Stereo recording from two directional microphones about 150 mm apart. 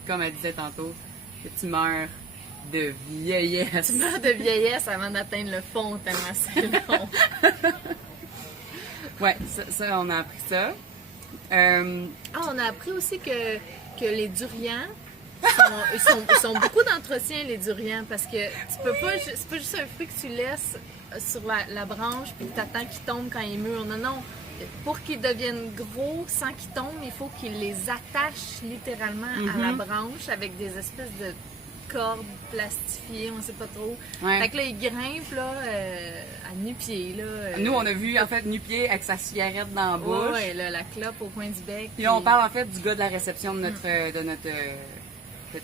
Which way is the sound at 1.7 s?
25° right (ahead or behind).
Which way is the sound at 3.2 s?
25° right (ahead or behind).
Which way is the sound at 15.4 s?
25° right (ahead or behind).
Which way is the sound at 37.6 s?
30° right (ahead or behind).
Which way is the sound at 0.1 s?
30° right (ahead or behind).